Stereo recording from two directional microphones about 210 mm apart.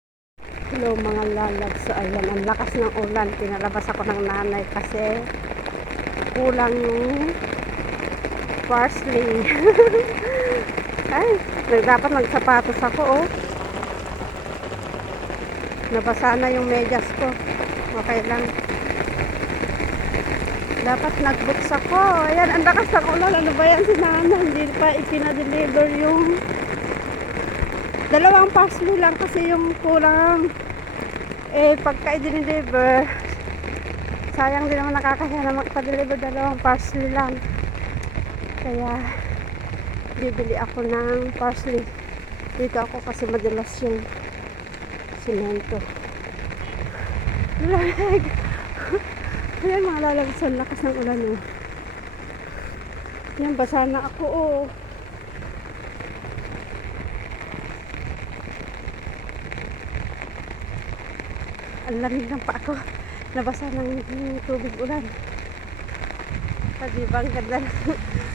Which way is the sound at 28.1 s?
35° left (ahead or behind).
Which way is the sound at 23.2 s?
35° left (ahead or behind).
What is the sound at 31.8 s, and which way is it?
Speech, 5° left (ahead or behind).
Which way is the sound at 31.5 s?
30° left (ahead or behind).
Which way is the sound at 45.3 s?
40° left (ahead or behind).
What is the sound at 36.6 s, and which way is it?
Speech, 10° left (ahead or behind).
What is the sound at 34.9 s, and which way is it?
Speech, 5° left (ahead or behind).